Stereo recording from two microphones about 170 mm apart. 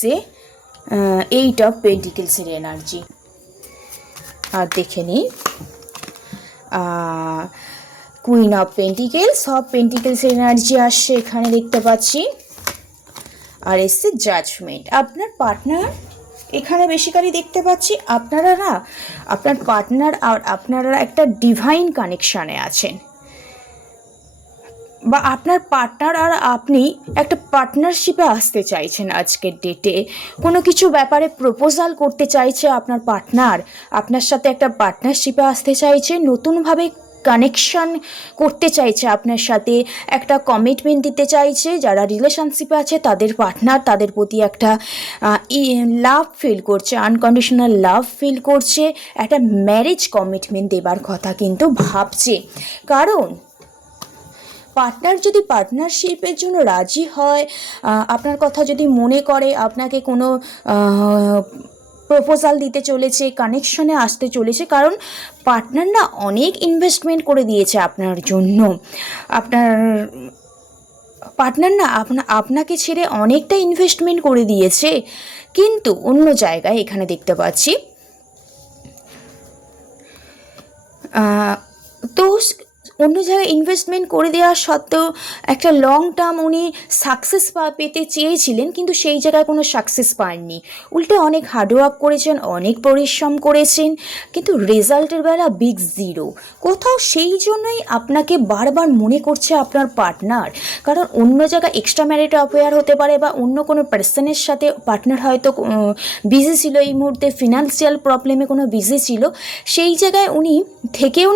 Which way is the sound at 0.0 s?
Centre (ahead or behind).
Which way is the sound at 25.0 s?
5° right (ahead or behind).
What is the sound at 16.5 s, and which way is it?
A woman's voice, 55° right (ahead or behind).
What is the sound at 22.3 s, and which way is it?
Speech, 10° right (ahead or behind).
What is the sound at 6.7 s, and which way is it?
A woman's voice, 20° right (ahead or behind).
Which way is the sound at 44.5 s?
Centre (ahead or behind).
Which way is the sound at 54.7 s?
25° right (ahead or behind).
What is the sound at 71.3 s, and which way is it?
Speech, centre (ahead or behind).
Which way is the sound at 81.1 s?
5° right (ahead or behind).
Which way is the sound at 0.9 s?
15° left (ahead or behind).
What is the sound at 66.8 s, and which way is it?
Speech, centre (ahead or behind).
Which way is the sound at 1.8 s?
15° right (ahead or behind).